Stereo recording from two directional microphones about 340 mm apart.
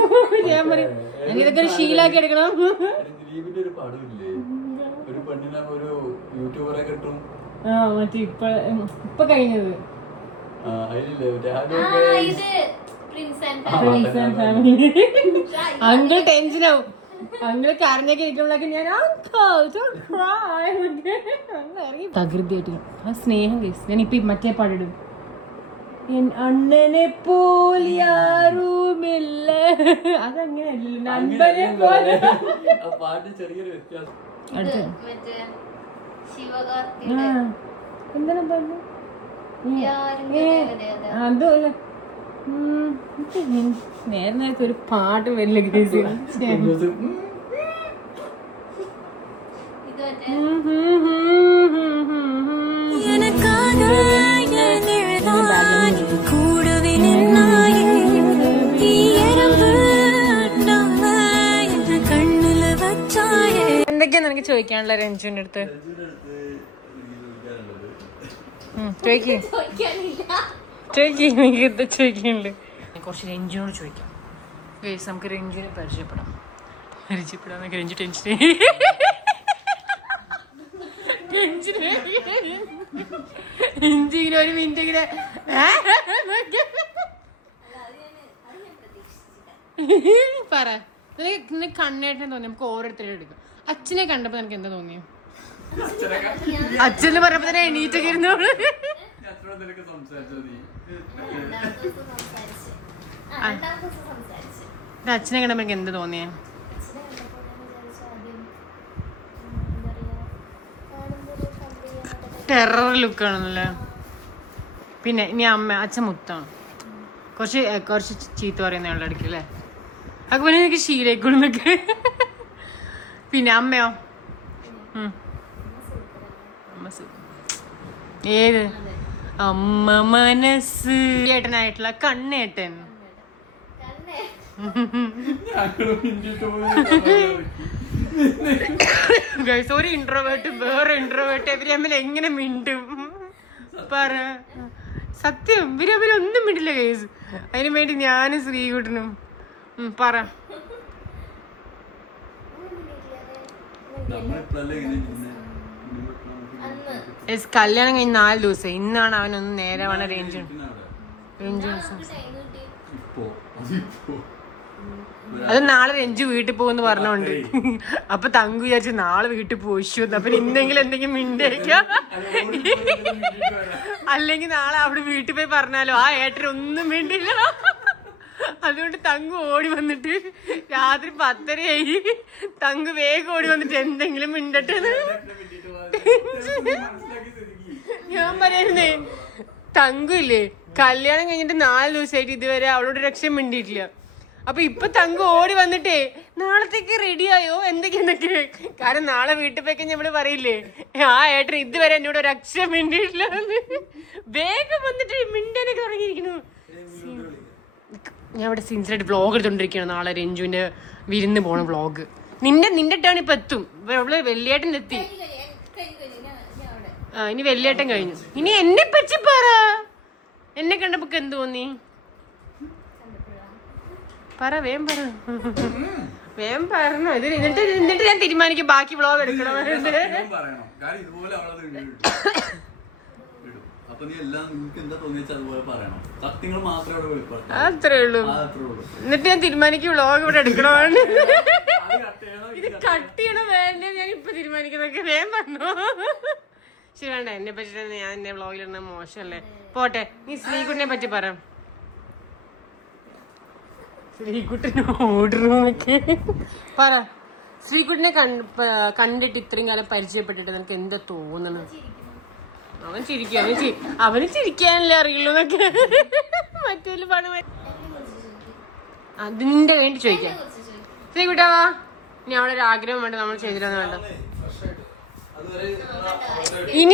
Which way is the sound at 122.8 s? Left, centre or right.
Centre.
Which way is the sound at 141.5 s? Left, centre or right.
Centre.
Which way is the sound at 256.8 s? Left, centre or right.
Centre.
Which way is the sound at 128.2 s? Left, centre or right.
Centre.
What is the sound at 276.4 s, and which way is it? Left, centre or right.
Speech, centre.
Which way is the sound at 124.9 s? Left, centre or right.
Centre.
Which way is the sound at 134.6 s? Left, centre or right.
Centre.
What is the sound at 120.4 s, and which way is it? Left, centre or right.
Speech, centre.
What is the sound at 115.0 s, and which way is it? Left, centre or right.
A man's voice, centre.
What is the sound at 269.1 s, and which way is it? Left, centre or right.
A woman's voice, centre.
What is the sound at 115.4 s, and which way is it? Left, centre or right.
Speech, centre.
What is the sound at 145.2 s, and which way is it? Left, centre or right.
A woman's voice, centre.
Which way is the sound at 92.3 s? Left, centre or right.
Centre.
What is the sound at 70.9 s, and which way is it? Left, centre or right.
Speech, centre.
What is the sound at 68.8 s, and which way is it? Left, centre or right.
Speech, centre.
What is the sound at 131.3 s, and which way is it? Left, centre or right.
Speech, centre.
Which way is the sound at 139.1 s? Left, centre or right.
Centre.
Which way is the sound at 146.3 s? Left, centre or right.
Centre.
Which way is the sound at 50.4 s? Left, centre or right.
Centre.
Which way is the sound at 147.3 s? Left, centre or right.
Centre.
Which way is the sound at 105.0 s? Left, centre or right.
Centre.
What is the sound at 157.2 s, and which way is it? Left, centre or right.
A woman's voice, centre.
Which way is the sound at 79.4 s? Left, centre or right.
Centre.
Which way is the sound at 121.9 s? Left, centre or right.
Centre.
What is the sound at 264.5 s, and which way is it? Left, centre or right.
Speech, centre.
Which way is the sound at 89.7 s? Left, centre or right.
Centre.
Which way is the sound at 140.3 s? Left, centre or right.
Centre.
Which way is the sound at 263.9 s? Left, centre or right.
Centre.